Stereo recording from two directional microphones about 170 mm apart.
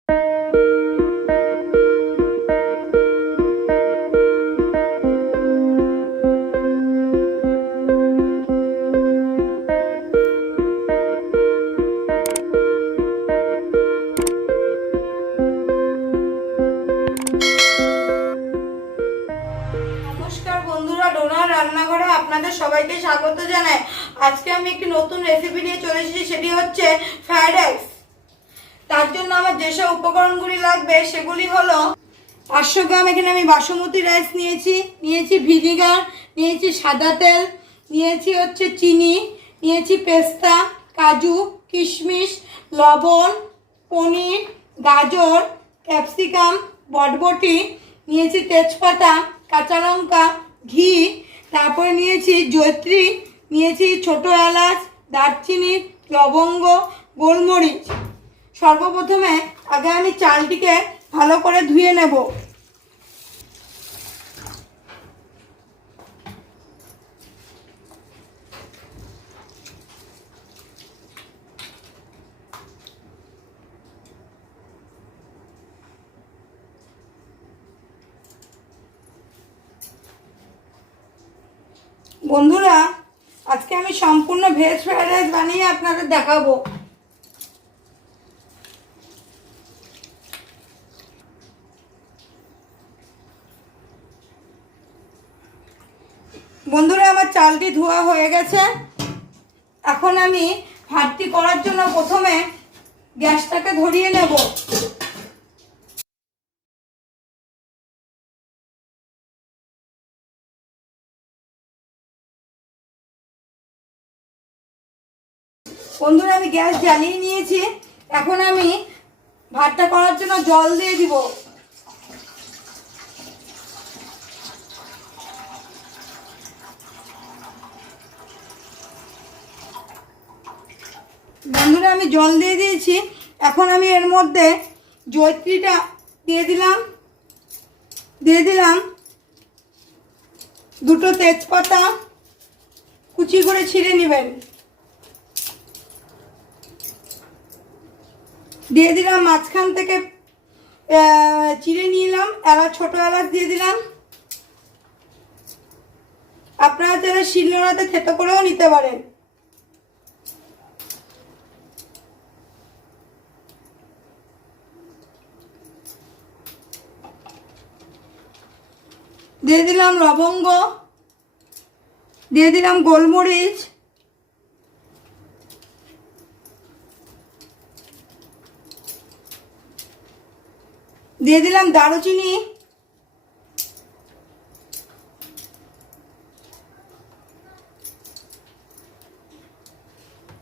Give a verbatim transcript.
রান্নাঘরে আপনাদের সবাইকে স্বাগত জানাই। আজকে আমি একটি নতুন রেসিপি নিয়ে চলে এসেছি, সেটি হচ্ছে ফ্রাইড রাইস। তার জন্য আমার যেসব উপকরণগুলি লাগবে সেগুলি হলো পাঁচশো গ্রাম এখানে আমি বাসমতি রাইস নিয়েছি, নিয়েছি ভিনিগার, নিয়েছি সাদা তেল, নিয়েছি হচ্ছে চিনি, নিয়েছি পেস্তা, কাজু, কিশমিশ, লবণ, পনির, গাজর, ক্যাপসিকাম, বটবটি, নিয়েছি তেজপাতা, কাঁচা লঙ্কা, ঘি, তারপরে নিয়েছি জয়ত্রী, নিয়েছি ছোটো এলাচ, দারচিনি, লবঙ্গ, গোলমরিচ। সর্বপ্রথমে আগে আমি চালটিকে ভালো করে ধুয়ে নেব। বন্ধুরা, আজকে আমি সম্পূর্ণ ভেজ ফ্রাইড রাইস বানিয়ে আপনাদের দেখাবো। বন্ধুরা, আমার চালটি ধোয়া হয়ে গেছে। এখন আমি ভাতটি করার জন্য প্রথমে গ্যাসটাকে ধরিয়ে নেব। বন্ধুরা, আমি গ্যাস জ্বালিয়ে নিয়েছি। এখন আমি ভাতটা করার জন্য জল দিয়ে দিব। বন্ধুরা, আমি জল দিয়ে দিয়েছি। এখন আমি এর মধ্যে জয়ত্রীটা দিয়ে দিলাম, দিয়ে দিলাম দুটো তেজপাতা, কুচি করে ছিঁড়ে নেবেন, দিয়ে দিলাম মাঝখান থেকে চিড়ে নিলাম এলাচ, ছোটো এলাচ দিয়ে দিলাম। আপনারা যারা শিলনোড়াতে থেতো করেও নিতে পারেন। দিয়ে দিলাম লবঙ্গ, দিয়ে দিলাম গোলমরিচ, দিয়ে দিলাম দারুচিনি,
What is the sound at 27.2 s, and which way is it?
A child's voice, 5° left (ahead or behind).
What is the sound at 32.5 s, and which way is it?
A woman's voice, 35° right (ahead or behind).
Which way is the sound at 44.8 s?
35° right (ahead or behind).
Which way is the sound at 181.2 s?
35° right (ahead or behind).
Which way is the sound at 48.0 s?
30° right (ahead or behind).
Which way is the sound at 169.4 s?
25° right (ahead or behind).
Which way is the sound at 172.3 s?
Centre (ahead or behind).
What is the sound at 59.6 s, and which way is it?
A woman's voice, 25° right (ahead or behind).